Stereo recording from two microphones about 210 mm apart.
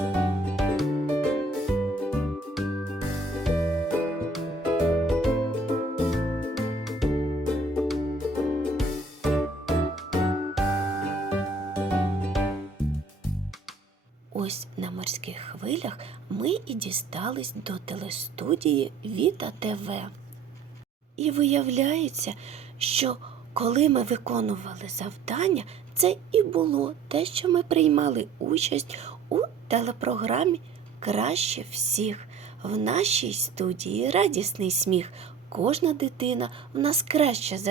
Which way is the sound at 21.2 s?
30° right (ahead or behind).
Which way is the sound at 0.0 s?
5° left (ahead or behind).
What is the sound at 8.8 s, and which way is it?
Music, centre (ahead or behind).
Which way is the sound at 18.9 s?
25° right (ahead or behind).